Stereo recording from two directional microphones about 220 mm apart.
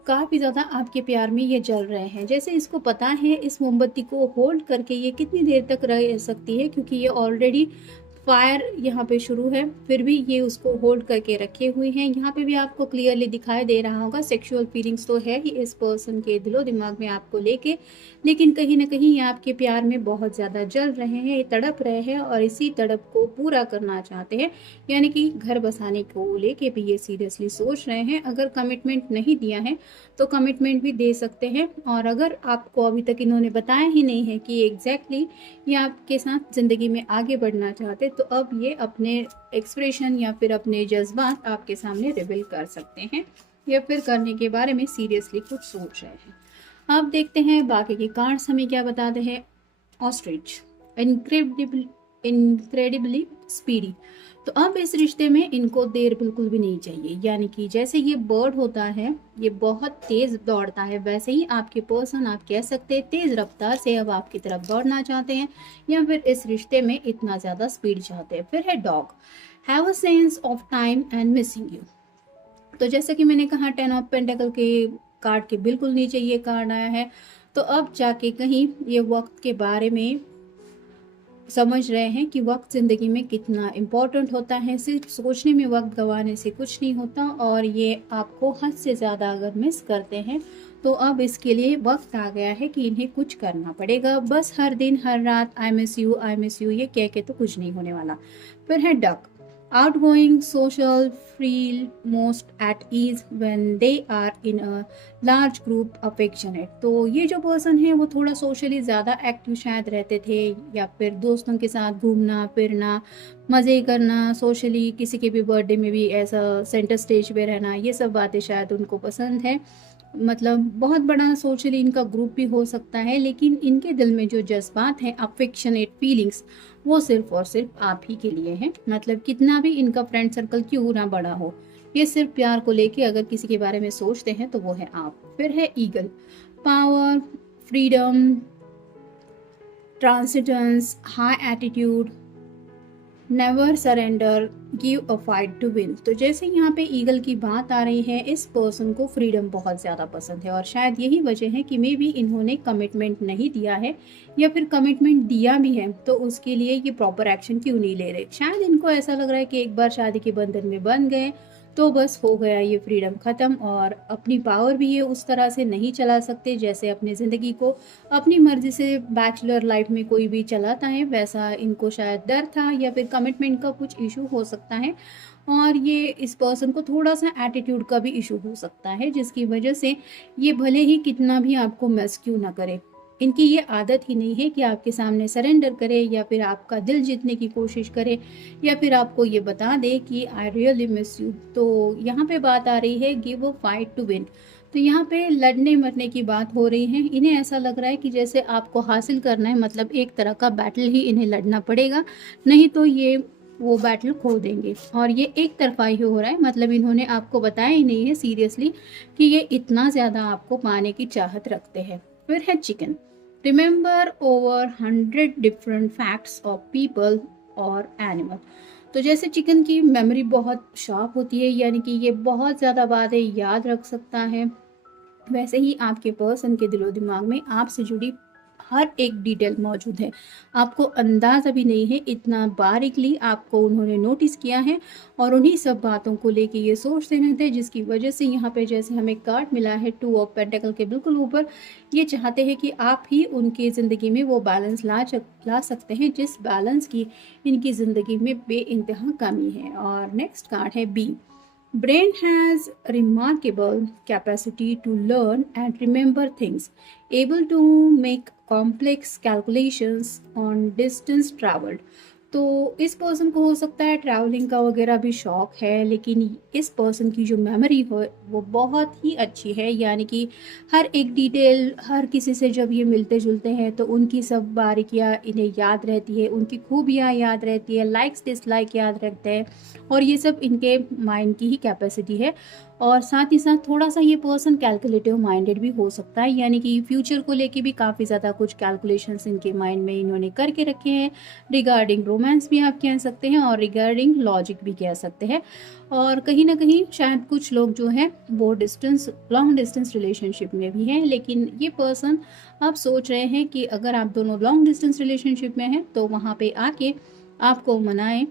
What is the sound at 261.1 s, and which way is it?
A woman's voice, 40° right (ahead or behind).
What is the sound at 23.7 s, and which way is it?
A woman's voice, 40° right (ahead or behind).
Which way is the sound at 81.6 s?
35° right (ahead or behind).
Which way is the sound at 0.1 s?
35° right (ahead or behind).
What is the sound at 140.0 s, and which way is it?
A woman's voice, 40° right (ahead or behind).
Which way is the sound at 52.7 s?
40° right (ahead or behind).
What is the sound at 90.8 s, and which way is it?
A woman's voice, 40° right (ahead or behind).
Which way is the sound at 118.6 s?
45° right (ahead or behind).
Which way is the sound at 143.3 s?
45° right (ahead or behind).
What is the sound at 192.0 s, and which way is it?
A woman's voice, 40° right (ahead or behind).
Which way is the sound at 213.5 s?
45° right (ahead or behind).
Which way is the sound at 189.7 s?
40° right (ahead or behind).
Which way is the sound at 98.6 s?
45° right (ahead or behind).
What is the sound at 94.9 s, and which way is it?
A woman's voice, 40° right (ahead or behind).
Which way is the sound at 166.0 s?
40° right (ahead or behind).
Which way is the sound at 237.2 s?
45° right (ahead or behind).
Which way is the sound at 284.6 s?
30° right (ahead or behind).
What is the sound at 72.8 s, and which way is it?
A woman's voice, 35° right (ahead or behind).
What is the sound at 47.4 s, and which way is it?
Speech, 35° right (ahead or behind).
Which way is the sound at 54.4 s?
35° right (ahead or behind).